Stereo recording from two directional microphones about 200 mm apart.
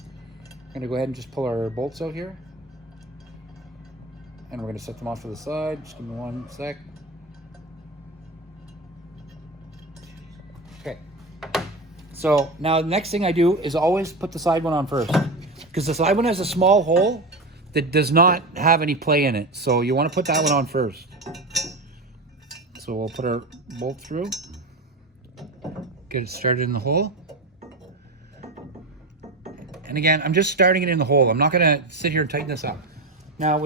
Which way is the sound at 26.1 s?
50° right (ahead or behind).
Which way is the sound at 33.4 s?
40° right (ahead or behind).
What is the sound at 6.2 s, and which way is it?
Speech, 15° right (ahead or behind).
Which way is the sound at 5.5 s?
5° right (ahead or behind).